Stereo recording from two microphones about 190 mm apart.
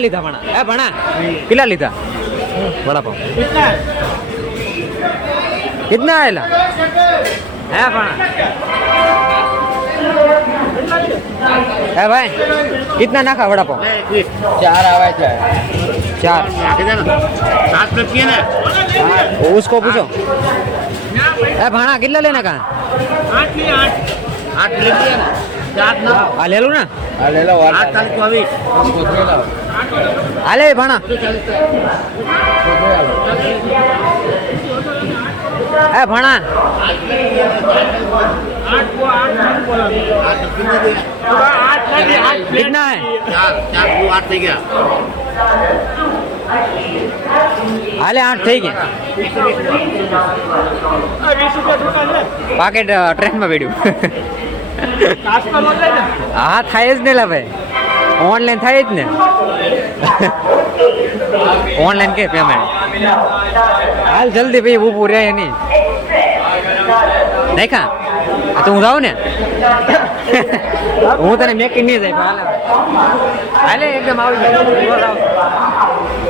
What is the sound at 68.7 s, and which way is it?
Speech, 5° left (ahead or behind).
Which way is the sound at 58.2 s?
15° right (ahead or behind).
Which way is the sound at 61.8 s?
Centre (ahead or behind).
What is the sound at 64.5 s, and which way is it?
Speech, 10° right (ahead or behind).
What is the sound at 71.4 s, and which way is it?
A man's voice, 20° right (ahead or behind).